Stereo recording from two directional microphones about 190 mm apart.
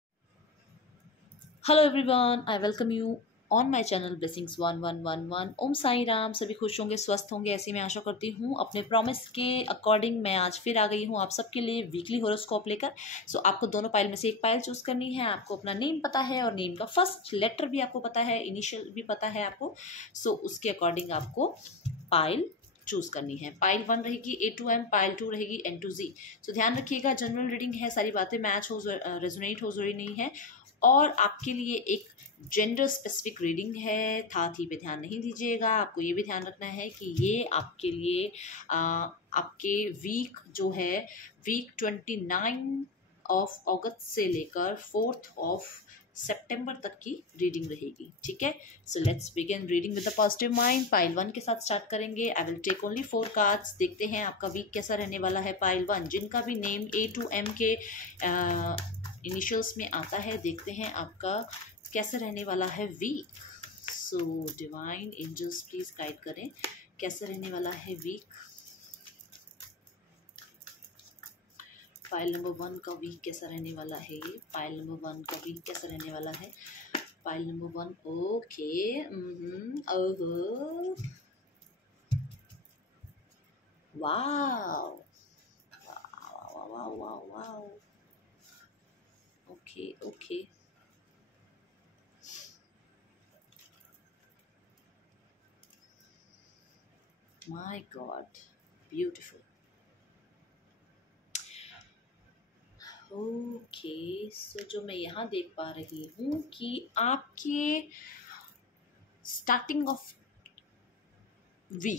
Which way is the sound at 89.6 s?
35° left (ahead or behind).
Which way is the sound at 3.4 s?
40° left (ahead or behind).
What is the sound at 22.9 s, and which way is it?
A woman's voice, 40° left (ahead or behind).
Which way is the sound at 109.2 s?
45° left (ahead or behind).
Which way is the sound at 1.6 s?
30° left (ahead or behind).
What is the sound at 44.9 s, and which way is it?
A woman's voice, 45° left (ahead or behind).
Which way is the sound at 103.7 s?
25° left (ahead or behind).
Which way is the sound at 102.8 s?
20° left (ahead or behind).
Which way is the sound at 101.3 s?
35° left (ahead or behind).